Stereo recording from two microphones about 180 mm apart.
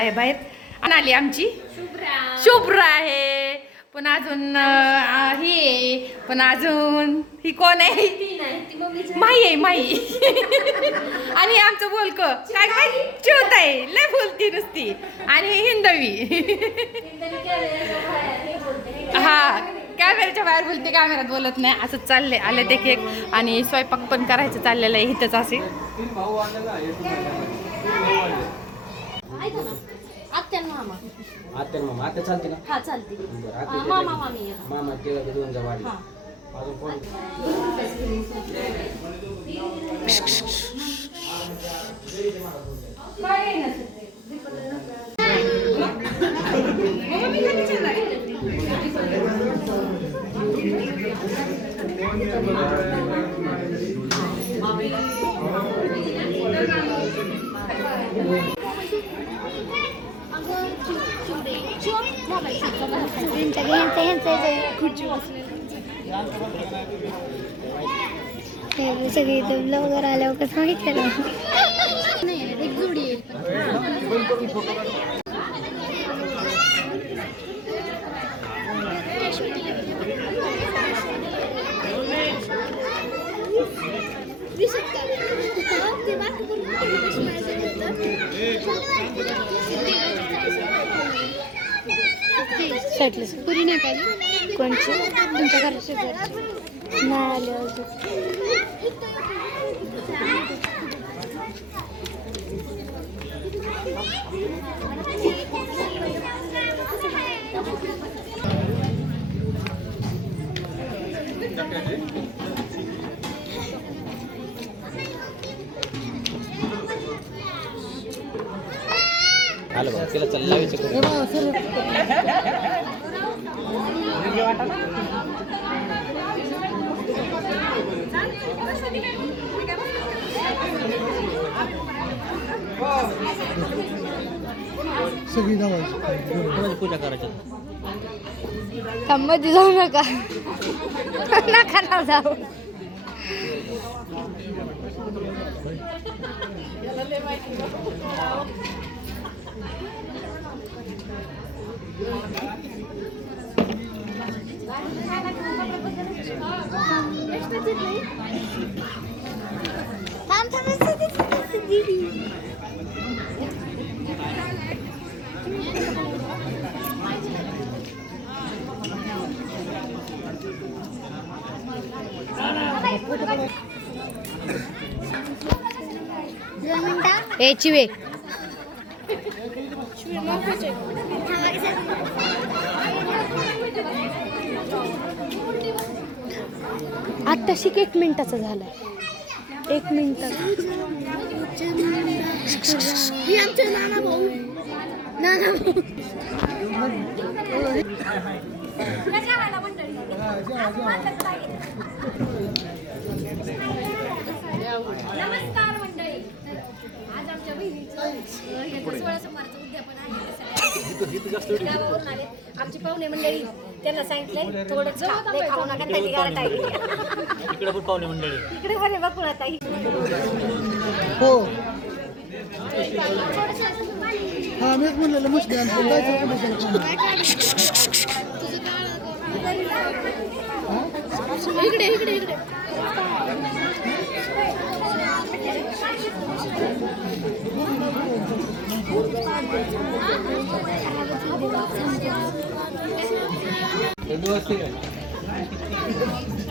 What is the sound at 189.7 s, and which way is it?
A woman's voice, 10° right (ahead or behind).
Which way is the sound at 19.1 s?
10° right (ahead or behind).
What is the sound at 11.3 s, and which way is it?
A woman's voice, 25° right (ahead or behind).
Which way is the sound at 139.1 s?
20° right (ahead or behind).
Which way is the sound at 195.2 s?
65° right (ahead or behind).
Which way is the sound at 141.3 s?
15° right (ahead or behind).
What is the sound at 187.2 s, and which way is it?
A woman's voice, centre (ahead or behind).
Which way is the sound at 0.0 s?
5° right (ahead or behind).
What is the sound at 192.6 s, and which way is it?
A child's voice, centre (ahead or behind).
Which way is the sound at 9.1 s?
10° right (ahead or behind).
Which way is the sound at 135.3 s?
45° left (ahead or behind).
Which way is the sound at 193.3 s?
90° right.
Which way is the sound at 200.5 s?
90° right.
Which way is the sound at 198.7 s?
90° right.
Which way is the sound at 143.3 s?
10° right (ahead or behind).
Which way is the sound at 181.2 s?
70° right (ahead or behind).